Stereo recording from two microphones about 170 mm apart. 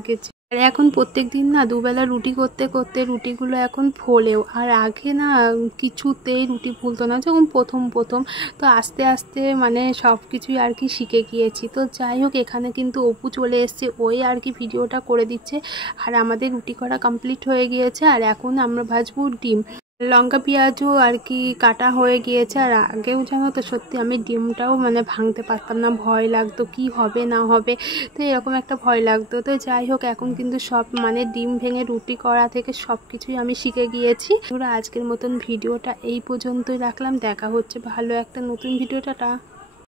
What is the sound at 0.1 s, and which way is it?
A woman's voice, 40° right (ahead or behind).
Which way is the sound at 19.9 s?
30° right (ahead or behind).